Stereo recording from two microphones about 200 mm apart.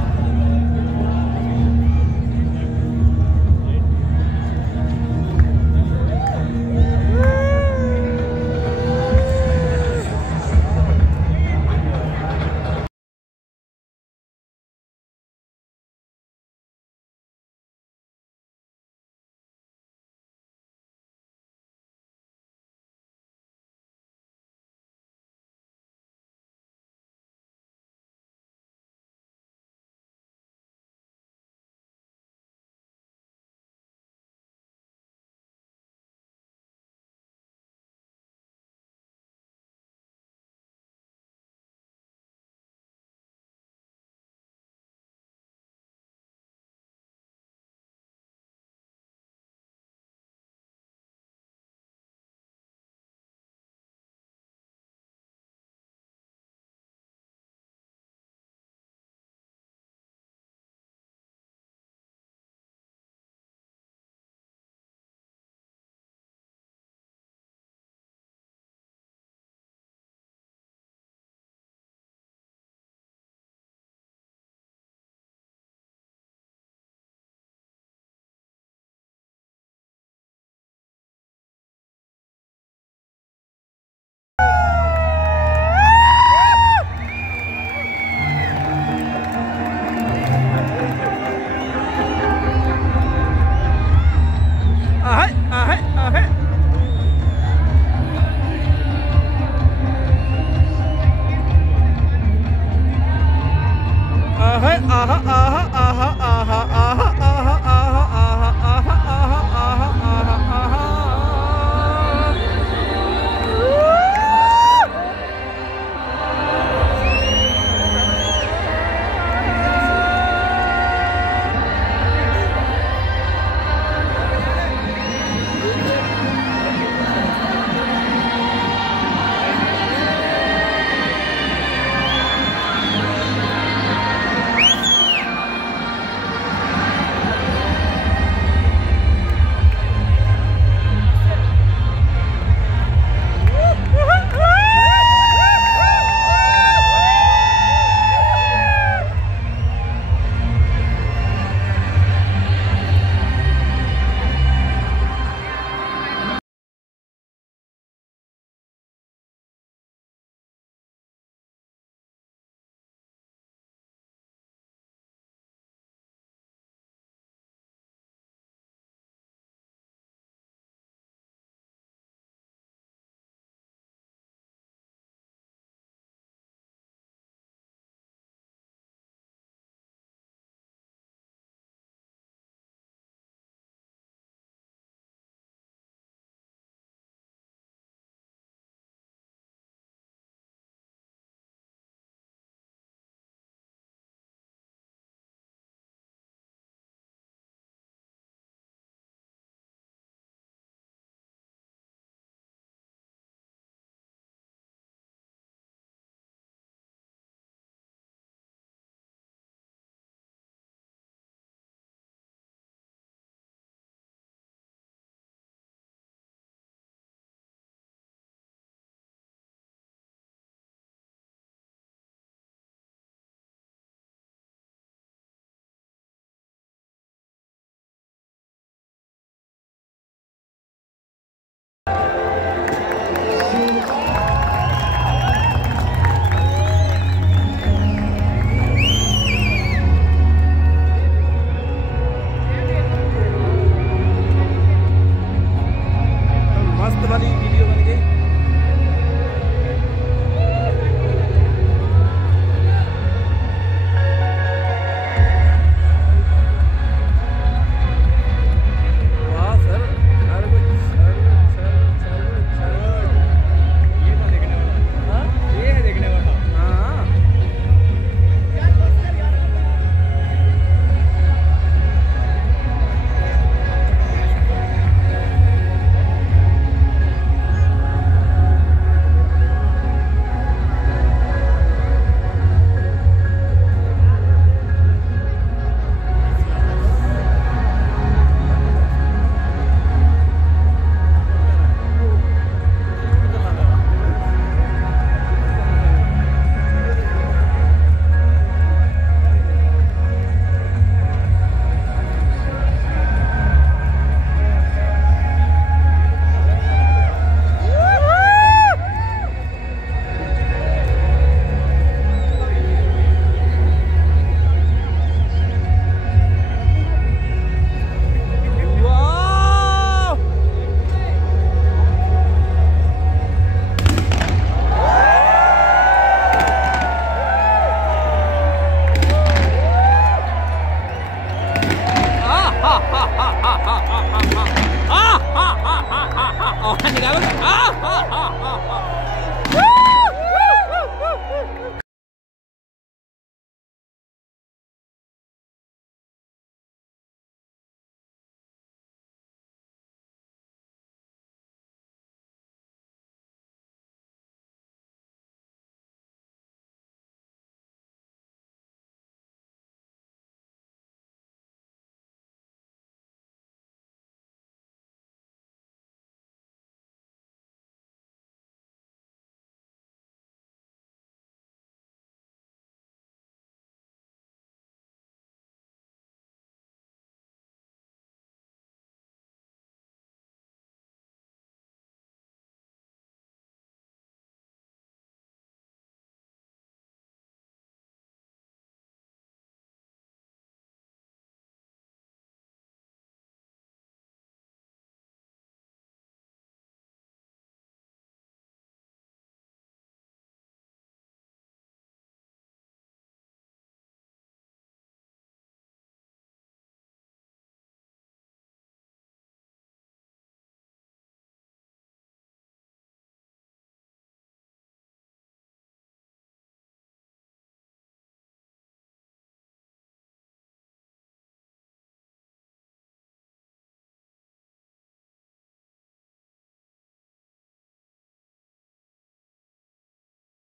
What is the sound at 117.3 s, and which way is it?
Music, 60° left (ahead or behind).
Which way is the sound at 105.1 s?
Centre (ahead or behind).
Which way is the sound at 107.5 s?
15° left (ahead or behind).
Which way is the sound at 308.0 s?
10° left (ahead or behind).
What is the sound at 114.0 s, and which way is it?
Emergency vehicle, 15° left (ahead or behind).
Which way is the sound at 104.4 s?
15° left (ahead or behind).